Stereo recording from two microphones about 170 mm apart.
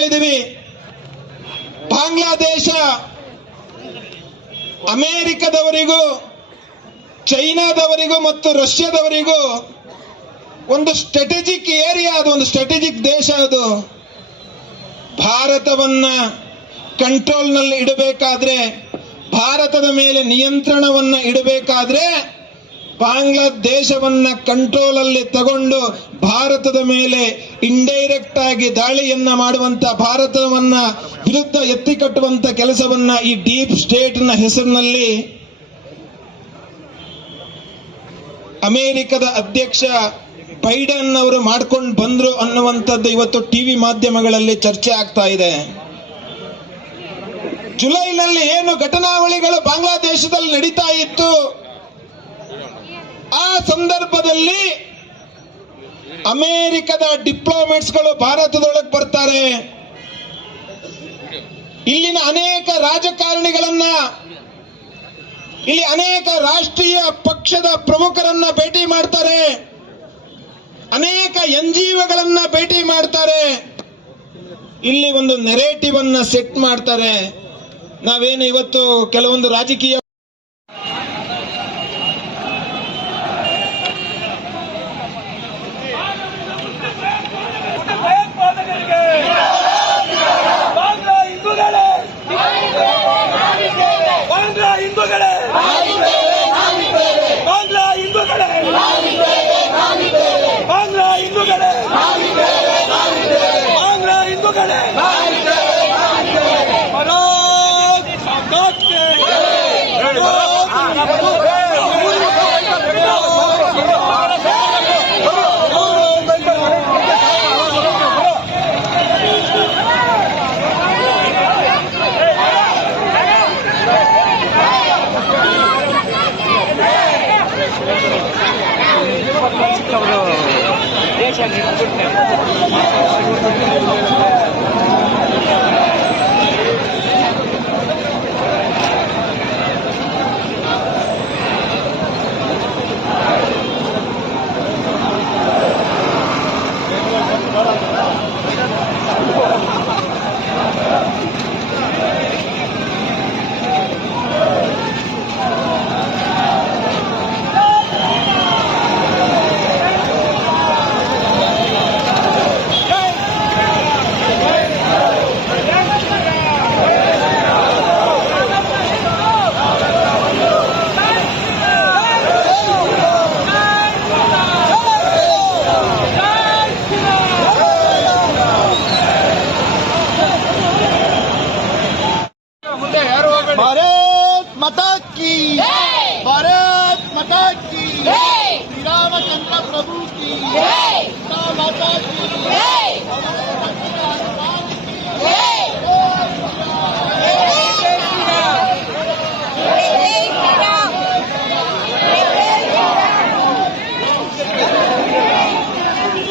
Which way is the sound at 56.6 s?
50° right (ahead or behind).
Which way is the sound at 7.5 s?
50° right (ahead or behind).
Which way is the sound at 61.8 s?
50° right (ahead or behind).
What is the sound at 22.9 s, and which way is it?
A man's voice, 50° right (ahead or behind).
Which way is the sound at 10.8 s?
50° right (ahead or behind).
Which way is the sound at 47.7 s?
45° right (ahead or behind).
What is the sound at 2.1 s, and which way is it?
Speech, 50° right (ahead or behind).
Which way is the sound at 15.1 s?
50° right (ahead or behind).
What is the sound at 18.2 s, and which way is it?
A man's voice, 50° right (ahead or behind).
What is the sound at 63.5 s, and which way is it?
Speech, 50° right (ahead or behind).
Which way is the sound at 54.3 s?
50° right (ahead or behind).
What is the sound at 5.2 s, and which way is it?
Speech, centre (ahead or behind).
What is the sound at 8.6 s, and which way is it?
Speech, centre (ahead or behind).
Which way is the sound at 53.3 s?
50° right (ahead or behind).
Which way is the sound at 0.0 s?
50° right (ahead or behind).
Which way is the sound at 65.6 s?
45° right (ahead or behind).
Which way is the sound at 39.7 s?
45° right (ahead or behind).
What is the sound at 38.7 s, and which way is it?
A man's voice, centre (ahead or behind).